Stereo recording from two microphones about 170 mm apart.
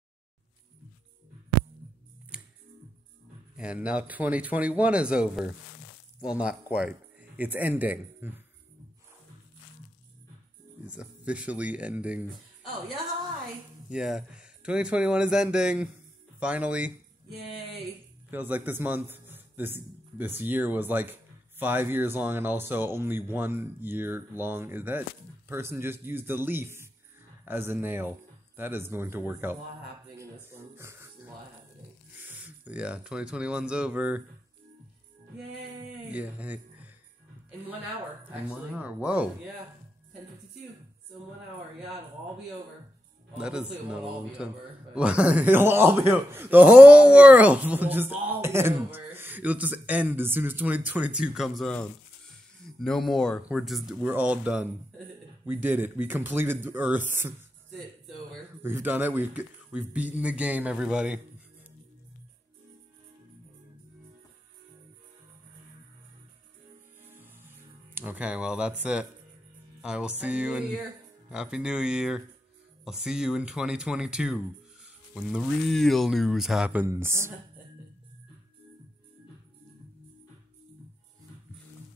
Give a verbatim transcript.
And now twenty twenty-one is over. Well, not quite. It's ending. It's officially ending. Oh, yeah, hi! Yeah. twenty twenty-one is ending. Finally. Yay. Feels like this month, this this year was like five years long and also only one year long. Is that person just used a leaf as a nail? That is going to work out. There's a lot happening in this one. There's a lot happening. Yeah, twenty twenty-one's over. Yay! Yay! In one hour, actually. In one hour, whoa! Yeah, ten fifty-two. So in one hour, yeah, it'll all be over. Well, that is no all be over, it'll all be over. The whole world will it'll just all be end. Over. It'll just end as soon as twenty twenty-two comes around. No more. We're just we're all done. We did it. We completed Earth. That's it. It's over. We've done it. We've we've beaten the game, everybody. Okay, well that's it. I will see Happy you New in Year. Happy New Year. I'll see you in twenty twenty-two when the real news happens.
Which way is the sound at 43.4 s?
5° right (ahead or behind).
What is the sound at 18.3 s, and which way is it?
A man's voice, 10° right (ahead or behind).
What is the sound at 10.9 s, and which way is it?
A man's voice, 5° right (ahead or behind).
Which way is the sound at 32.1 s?
10° right (ahead or behind).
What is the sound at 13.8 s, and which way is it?
A man's voice, 5° right (ahead or behind).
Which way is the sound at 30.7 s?
15° right (ahead or behind).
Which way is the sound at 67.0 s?
10° right (ahead or behind).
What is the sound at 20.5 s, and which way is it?
Speech, 10° right (ahead or behind).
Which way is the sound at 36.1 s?
10° right (ahead or behind).